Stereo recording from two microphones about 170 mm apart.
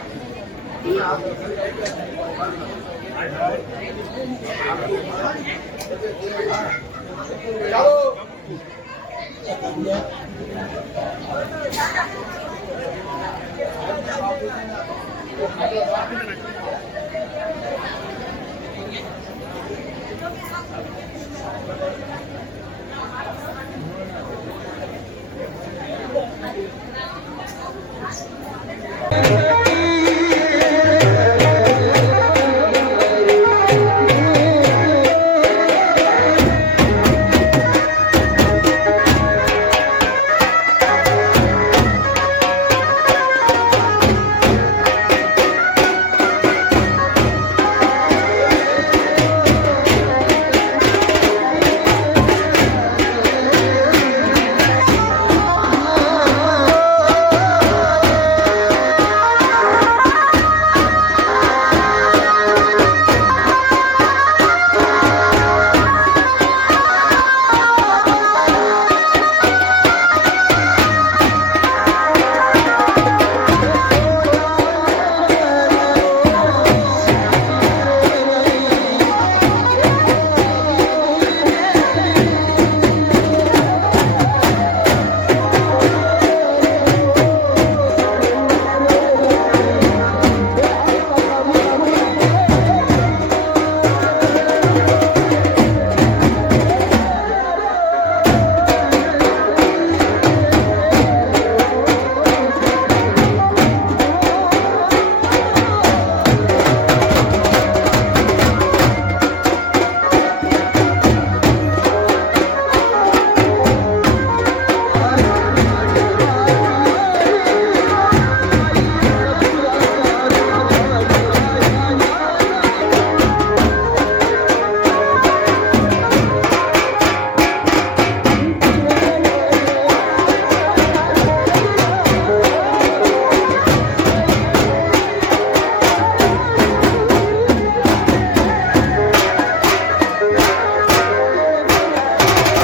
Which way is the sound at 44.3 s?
75° right (ahead or behind).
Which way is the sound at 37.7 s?
85° right.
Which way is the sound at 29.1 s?
70° right (ahead or behind).